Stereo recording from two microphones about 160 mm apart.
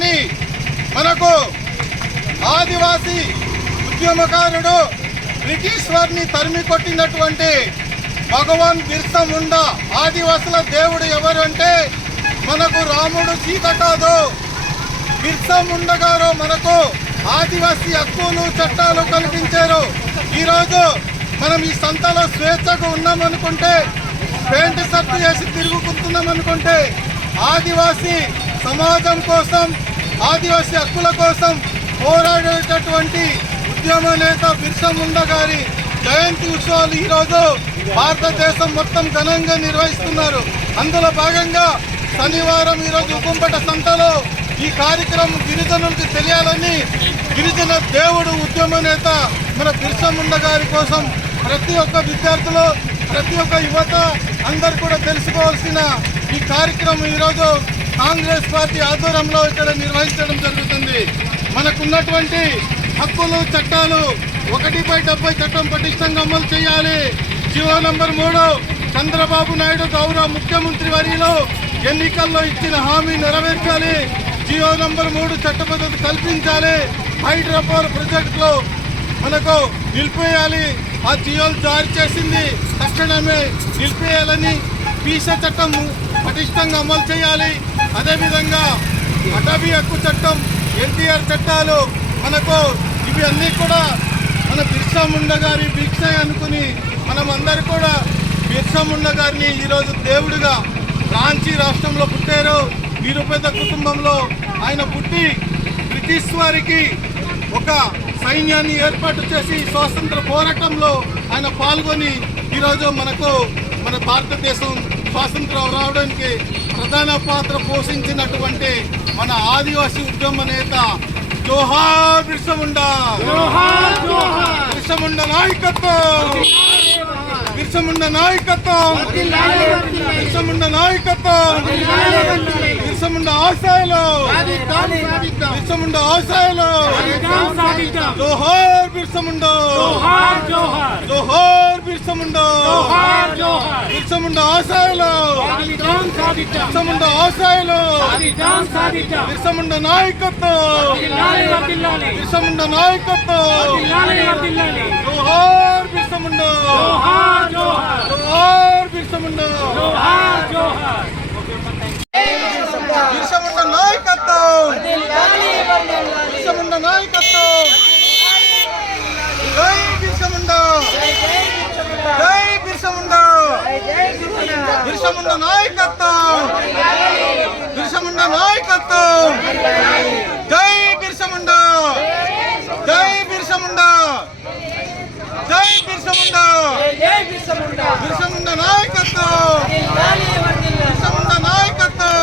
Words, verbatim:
మనకు ఆదివాసీ ఉద్యమకారుడు బ్రిటిష్ వారిని తరిమి కొట్టినటువంటి భగవాన్ బిర్సా ముండా ఆదివాసుల దేవుడు ఎవరు అంటే మనకు రాముడు సీత కాదు, బిర్సా ముండా గారు మనకు ఆదివాసీ హక్కులు చట్టాలు కల్పించారు. ఈరోజు మనం ఈ సంతలో స్వేచ్ఛగా ఉన్నామనుకుంటే, పెయింట్ షర్ట్ వేసి తిరుగుకుంటున్నాం అనుకుంటే, ఆదివాసీ సమాజం కోసం ఆదివాసీ హక్కుల కోసం పోరాడేటటువంటి ఉద్యమ నేత బిర్సా ముండా గారి జయంతి ఉత్సవాలు ఈరోజు భారతదేశం మొత్తం ఘనంగా నిర్వహిస్తున్నారు. అందులో భాగంగా శనివారం ఈరోజు ఉకుంపేట సంతలో ఈ కార్యక్రమం గిరిజనులకు తెలియాలని గిరిజన దేవుడు ఉద్యమ నేత మన బిర్సా ముండా గారి కోసం ప్రతి ఒక్క విద్యార్థులు ప్రతి ఒక్క యువత అందరు కూడా తెలుసుకోవాల్సిన ఈ కార్యక్రమం ఈరోజు కాంగ్రెస్ పార్టీ ఆధ్వర్యంలో ఇక్కడ నిర్వహించడం జరుగుతుంది. మనకున్నటువంటి హక్కులు చట్టాలు ఒకటిపై డెబ్బై చట్టం పటిష్టంగా అమలు చేయాలి. జీవో నంబర్ మూడు చంద్రబాబు నాయుడు గౌరవ ముఖ్యమంత్రి వర్యులు ఎన్నికల్లో ఇచ్చిన హామీ నెరవేర్చాలి. జీవో నంబర్ మూడు చట్టబద్ధత కల్పించాలి. హైడ్రా పవర్ ప్రాజెక్టులో మనకు నిలిపేయాలి. ఆ జీవోలు జారీ చేసింది తక్షణమే నిలిపేయాలని, పీసా చట్టం పటిష్టంగా అమలు చేయాలి. అదేవిధంగా అటవీ హక్కు చట్టం, ఎన్టీఆర్ చట్టాలు మనకు ఇవి అన్నీ కూడా మన బిర్సా ముండా గారి భిక్ష అనుకుని మనం అందరూ కూడా బిర్సా ముండా గారిని ఈరోజు దేవుడిగా రాంచీ రాష్ట్రంలో పుట్టారు. నిరుపేద కుటుంబంలో ఆయన పుట్టి బ్రిటిష్ వారికి ఒక సైన్యాన్ని ఏర్పాటు చేసి స్వాతంత్ర పోరాటంలో ఆయన పాల్గొని ఈరోజు మనకు మన భారతదేశం స్వాతంత్రం రావడానికి ప్రధాన పాత్ర పోషించినటువంటి మన ఆదివాసీ ఉద్యమ నేత జోహార్ బిర్సా ముండా. బిర్సా ముండా నాయకత్వం, బిర్సా ముండా నాయకత్వం, బిర్సా ముండా నాయకత్వం, బిర్సా ముండా ఆశయాలు, బిర్సా ముండా ఆశయాలు. జోహార్ బిర్సా ముండా, జోహార్ బిర్సా ముండా, బిర్సా ముండా ఆశయాలు, బిర్సా ముండా ఆశయాలు, బిర్సా ముండా నాయకత్వం, బిర్సా ముండా నాయకత్వం. జోహార్ బిర్సా ముండా, జోహార్ బిర్సా ముండా, బిర్సా ముండా నాయకత్వం, బిర్సా ముండా నాయకత్వం. జై బిర్సా ముండా, జై బిర్సా ముండా, బిర్సా ముండా నాయకత్వం, బిర్సా ముండా నాయకత్వం. జై బిర్సా ముండా, జై బిర్సా ముండా, జై బిర్సా ముండా, బిర్సా ముండా నాయకత్వం, బిర్సా ముండా నాయకత్వం.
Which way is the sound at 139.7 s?
5° right (ahead or behind).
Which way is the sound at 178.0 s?
Centre (ahead or behind).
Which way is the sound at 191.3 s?
Centre (ahead or behind).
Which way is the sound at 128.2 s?
20° left (ahead or behind).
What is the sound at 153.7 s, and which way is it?
Speech, 15° right (ahead or behind).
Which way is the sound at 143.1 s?
10° right (ahead or behind).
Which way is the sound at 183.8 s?
Centre (ahead or behind).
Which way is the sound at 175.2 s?
25° left (ahead or behind).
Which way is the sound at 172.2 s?
10° left (ahead or behind).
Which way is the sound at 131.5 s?
10° right (ahead or behind).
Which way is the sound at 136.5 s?
30° left (ahead or behind).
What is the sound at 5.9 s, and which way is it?
Speech, centre (ahead or behind).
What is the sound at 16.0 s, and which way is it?
Speech, centre (ahead or behind).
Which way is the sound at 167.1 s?
90° left.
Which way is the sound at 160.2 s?
20° right (ahead or behind).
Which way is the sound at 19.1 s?
Centre (ahead or behind).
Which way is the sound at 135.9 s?
30° left (ahead or behind).